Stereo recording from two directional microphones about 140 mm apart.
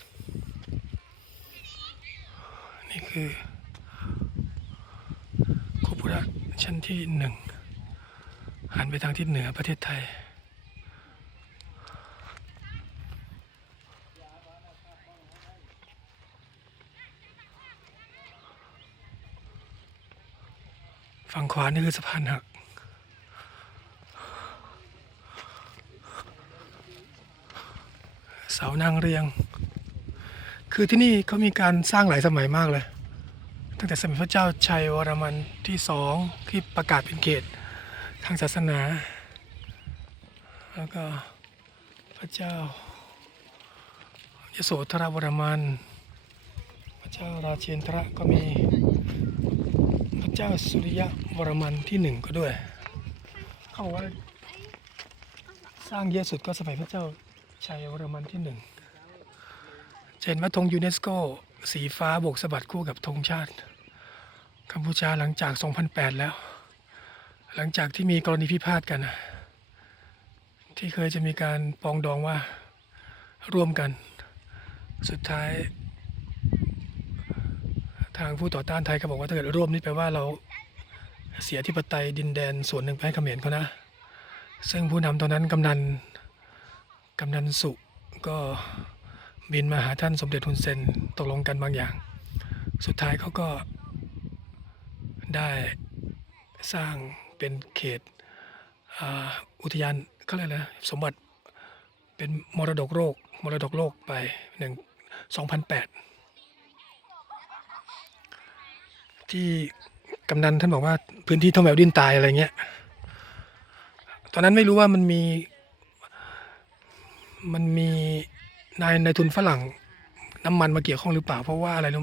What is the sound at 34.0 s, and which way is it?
Speech, 25° left (ahead or behind).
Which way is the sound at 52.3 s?
40° left (ahead or behind).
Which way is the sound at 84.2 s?
35° left (ahead or behind).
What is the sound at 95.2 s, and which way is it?
Speech, 35° left (ahead or behind).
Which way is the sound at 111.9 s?
25° left (ahead or behind).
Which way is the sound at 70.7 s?
35° left (ahead or behind).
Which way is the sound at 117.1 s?
25° left (ahead or behind).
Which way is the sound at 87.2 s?
35° left (ahead or behind).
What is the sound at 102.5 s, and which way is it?
Speech, 40° left (ahead or behind).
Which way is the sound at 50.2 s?
50° left (ahead or behind).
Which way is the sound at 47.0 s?
45° left (ahead or behind).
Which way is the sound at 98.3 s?
30° left (ahead or behind).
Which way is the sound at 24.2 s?
15° left (ahead or behind).